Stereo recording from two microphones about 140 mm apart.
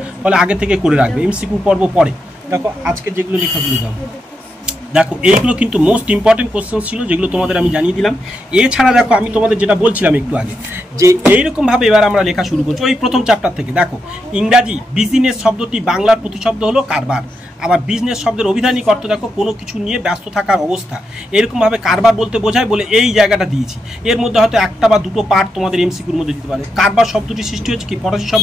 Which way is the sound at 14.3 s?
5° right (ahead or behind).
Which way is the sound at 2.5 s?
20° right (ahead or behind).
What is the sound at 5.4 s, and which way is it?
Speech, 10° right (ahead or behind).